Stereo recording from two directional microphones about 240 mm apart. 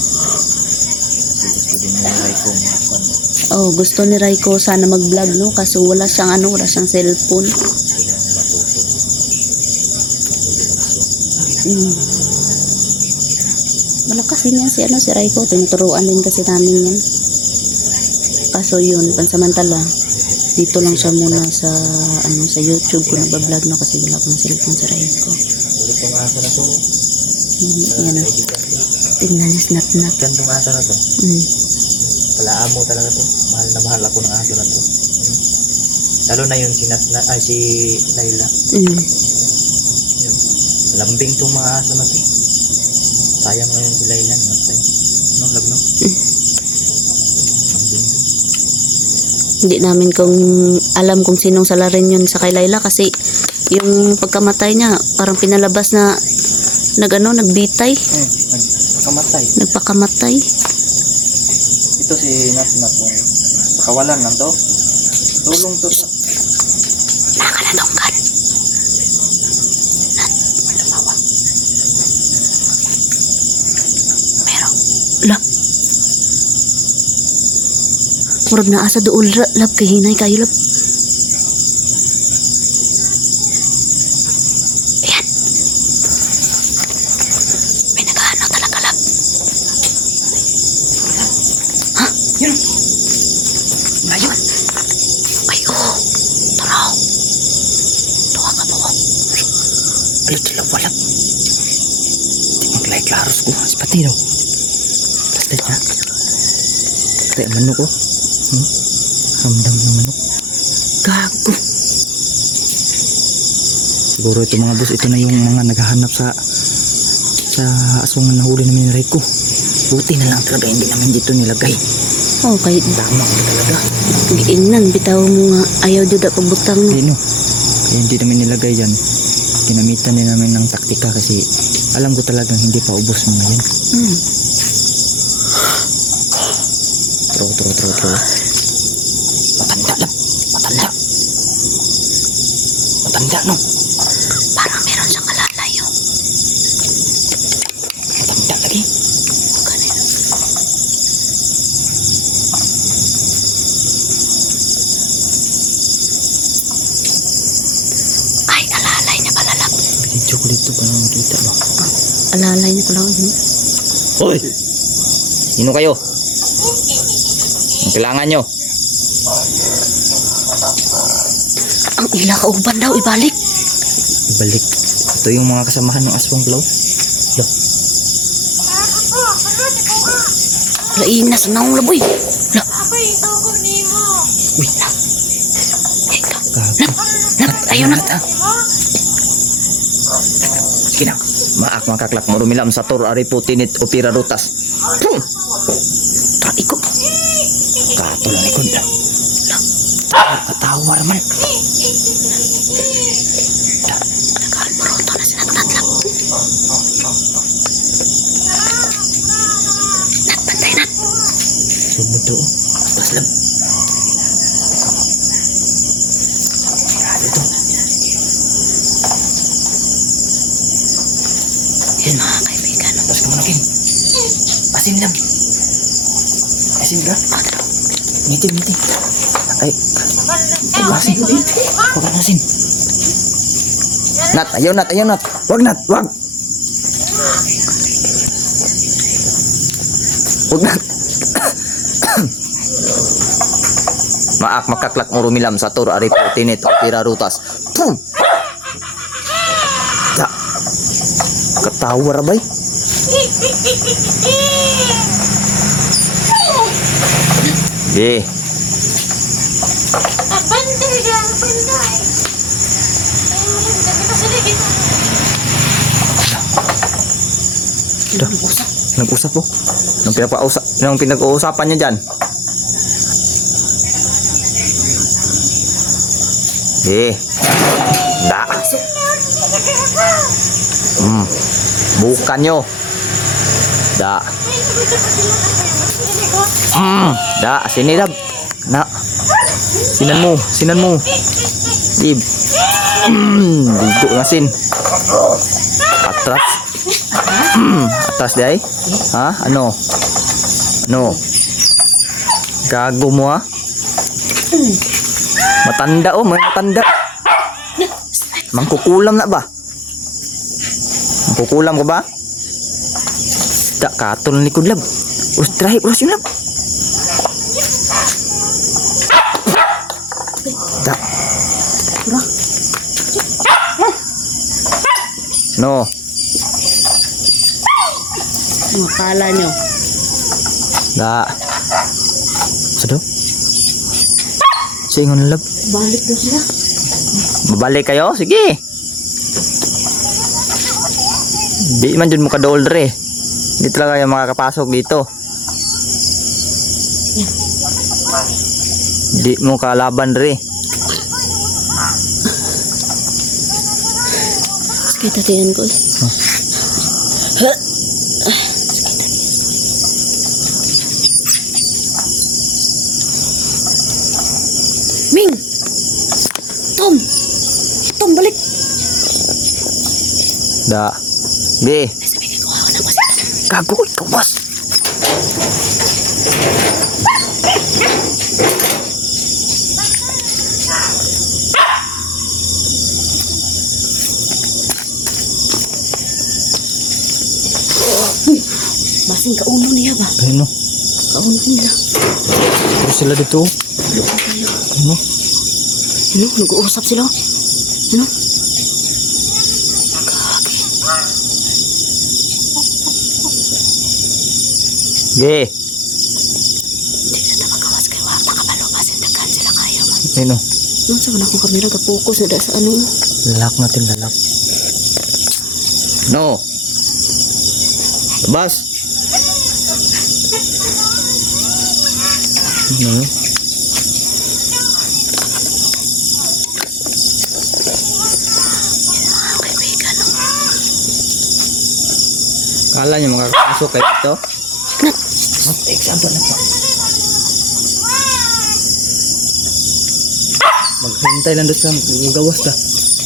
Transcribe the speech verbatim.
Gusto din ni Raiko mag-vlog. Oh, gusto ni Raiko sana mag-vlog, no? Kasi wala siyang ano, wala siyang cellphone. Hmm. Malakas din yan si ano si Raiko, tinuturuan din kasi namin yan. Kaso yun, pansamantala dito lang siya muna sa ano sa YouTube ko nagba-vlog, no, kasi wala pang cellphone si Raiko. Hmm, yan o. Tingnan niya snap-snap. Gandong aso na to. Hmm. Palaan mo talaga to. Mahal na mahal ako ng aso na to. Hmm. Lalo na yun si Nat na, ay si Layla. Hmm. Yun. Lambing tong mga aso na to. Sayang na yun si Layla. Matay. No, love no? Hmm. Lambing to. Hindi namin kung alam kung sinong salarin yun sa kay Layla kasi yung pagkamatay niya parang pinalabas na nagano nagbitay. Hmm. Nagpakamatay. Nagpakamatay. Ito si Nat Nat. Pakawalan lang to. Tulong to sa. Wala ka na tongkan. Nat, lumawa. Meron. Lap. Murag na asa doon lap kay hinay kayo lap. Yun. Ngayon. Ay, oh. Taraw. Tuwa ka po. Alit sila wala. Di maglay klaros ko. Sepati daw. Tapos na. Kaya manok ko. Hmm? Hamdam ng manok. Gago. Siguro ito mga boss. Ito na yung mga naghahanap sa sa aswang na nahuli namin ni Raiko. Buti na lang talaga hindi namin dito nilagay. Oh, kahit tama ko talaga. Giingnan, bitaw mo nga. Ayaw dito pagbutang. Hindi no. Kaya hindi namin nilagay dyan. Ginamitan din namin ng taktika kasi alam ko talagang hindi pa ubos mga yan. Hmm. Tro, tro, tro, tro. Matanda lang. Matanda. Matanda no. Parang meron siyang alalayo. Matanda lagi. Dito pa naman kita ba? Ah, alalay niya pala. Hoy! Sino kayo? Ang kailangan nyo? Ang ila kauban daw, ibalik. Ibalik? Ito yung mga kasamahan ng aswang Klaw. Yo. Lainas na akong laboy. La. Ako'y tugo ni mo. Uy. Nat. Nat. Ayaw na. Kina, maak makaklak mo rumilam sa tor ari putinit o pira rutas. Pum! Traiko. Katulong ikod. Katawar man. Nagahan maroto na sila tatlang. Nat, bantay Nat. Sumod to. Paslam. Yun mga kaibigan. Tapos ka muna, Kim. Asin lang. Asin ka? Ngiti, ngiti. Ay. Asin. Huwag ka na asin. Nat, ayaw Nat, ayaw Nat. Huwag Nat, huwag. Huwag na. Maak makaklak mo rumilam sa toro ari po tinit o tira rutas. Pum! Da. Katawa ra bay? Di. Bandai dia, bandai. Dah, nag-usap po. Nang pinag-uusap, nang pinag-uusapan niya diyan. Eh. Da. Hmm. Bukan nyo. Da. Hmm. Da, sini dab. Nak. Sinan mo, sinan mo. Dib. Hmm, digo ngasin. Atras. Hmm, atras day. Ha? Ano? Ano? Gago mo ha? Matanda oh, may matanda. Mangkukulam na ba? Mangkukulam ka ba? Tak katol ni kudlab. Us terakhir ulas yun lab. Tak. No. Makala nyo. Tak. Sedap. Singon lab. Balik na sila. Babalik kayo? Sige. Di man dyan mukadolder eh. Hindi talaga yung makakapasok dito. Di mo kalaban re. Sakit hatian ko. Huh? Ming! Tom! Tom, balik! Da. Di. Sabi ka ko ako na mas. Gago, ikaw mas. Masing kauno niya ba? Ano? Kauno niya. Pero sila dito. Lupa tayo. Ano? Ano? Nag-uusap sila. Ano? Ge. Hindi na magawas kay Warta kabalo kasi daghan sila kaya man. Ano? Ano sa man akong kamera ka-focus na sa ano? Lalak natin, lalak. No. Labas. Ano? Kala niya makakapasok kayo ito? Nak! Example na po. Maghintay lang doon sa gawas ta.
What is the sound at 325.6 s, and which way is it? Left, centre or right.
Speech, centre.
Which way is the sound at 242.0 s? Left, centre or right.
Centre.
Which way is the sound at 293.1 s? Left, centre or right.
Centre.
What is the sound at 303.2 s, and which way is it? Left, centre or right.
Speech, centre.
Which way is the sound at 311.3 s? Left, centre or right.
Centre.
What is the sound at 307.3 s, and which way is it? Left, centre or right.
Dog, left.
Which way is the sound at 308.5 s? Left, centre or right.
Centre.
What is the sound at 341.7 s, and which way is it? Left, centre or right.
Speech, centre.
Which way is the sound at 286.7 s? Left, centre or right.
Centre.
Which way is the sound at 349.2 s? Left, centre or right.
Centre.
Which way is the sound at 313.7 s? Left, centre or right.
Centre.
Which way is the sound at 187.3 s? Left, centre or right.
Centre.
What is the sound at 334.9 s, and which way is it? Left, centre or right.
Speech, centre.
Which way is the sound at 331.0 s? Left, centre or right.
Centre.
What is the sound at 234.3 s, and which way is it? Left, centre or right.
Speech, centre.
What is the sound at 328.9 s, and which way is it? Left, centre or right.
Speech, left.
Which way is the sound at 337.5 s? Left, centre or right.
Centre.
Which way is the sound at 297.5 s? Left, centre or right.
Centre.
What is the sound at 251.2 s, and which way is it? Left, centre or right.
Cricket, centre.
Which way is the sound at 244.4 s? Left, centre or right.
Centre.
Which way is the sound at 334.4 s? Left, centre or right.
Left.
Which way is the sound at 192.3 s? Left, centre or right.
Right.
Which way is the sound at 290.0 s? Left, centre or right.
Centre.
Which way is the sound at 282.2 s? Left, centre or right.
Centre.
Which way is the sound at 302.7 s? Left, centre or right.
Centre.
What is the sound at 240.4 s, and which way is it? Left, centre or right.
Cricket, centre.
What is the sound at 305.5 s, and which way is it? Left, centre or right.
Speech, centre.